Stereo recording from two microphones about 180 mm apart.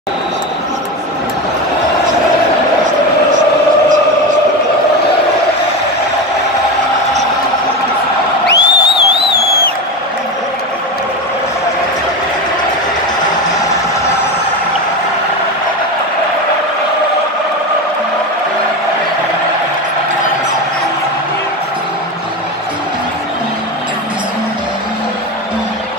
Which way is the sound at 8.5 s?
70° left (ahead or behind).